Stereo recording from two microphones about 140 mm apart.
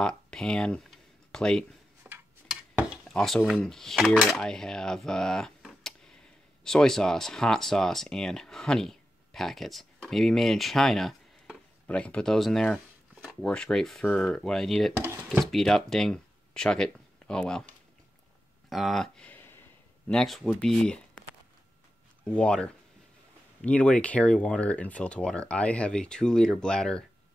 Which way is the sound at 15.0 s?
15° right (ahead or behind).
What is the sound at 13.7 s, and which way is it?
Speech, 5° left (ahead or behind).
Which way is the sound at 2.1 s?
10° right (ahead or behind).